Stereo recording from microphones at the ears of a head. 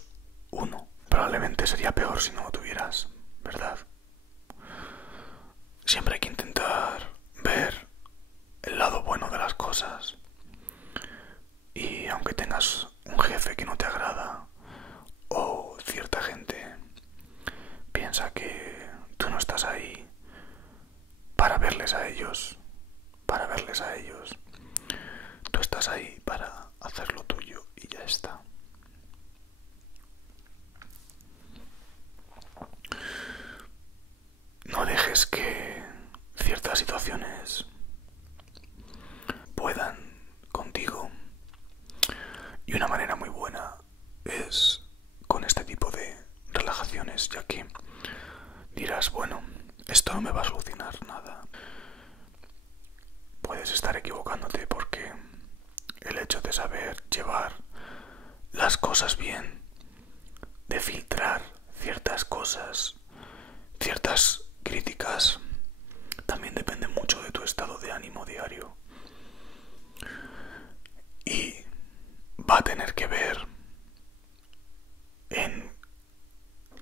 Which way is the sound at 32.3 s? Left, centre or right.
Centre.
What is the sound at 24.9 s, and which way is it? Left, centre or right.
Whispering, left.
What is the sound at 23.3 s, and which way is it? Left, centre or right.
Whispering, right.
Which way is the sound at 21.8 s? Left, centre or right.
Right.